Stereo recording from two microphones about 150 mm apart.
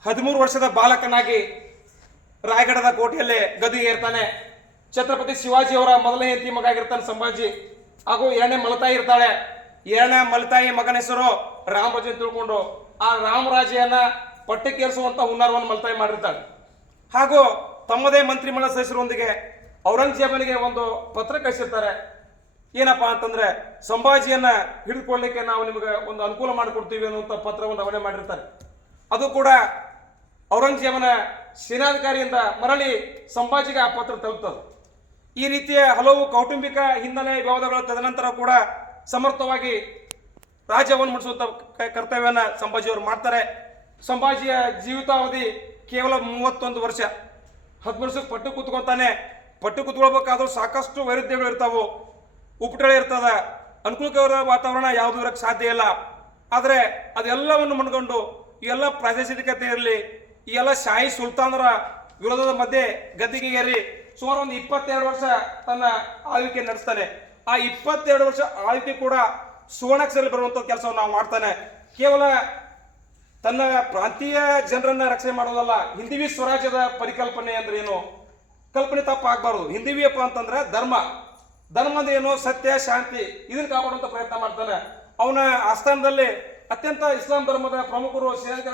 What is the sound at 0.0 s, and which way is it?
A man's voice, 15° right (ahead or behind).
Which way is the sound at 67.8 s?
20° right (ahead or behind).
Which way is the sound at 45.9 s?
15° right (ahead or behind).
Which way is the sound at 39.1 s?
15° right (ahead or behind).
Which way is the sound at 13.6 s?
10° right (ahead or behind).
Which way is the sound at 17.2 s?
20° right (ahead or behind).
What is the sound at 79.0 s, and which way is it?
A man's voice, 15° right (ahead or behind).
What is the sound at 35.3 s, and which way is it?
A man's voice, 20° right (ahead or behind).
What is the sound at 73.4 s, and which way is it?
A man's voice, 15° right (ahead or behind).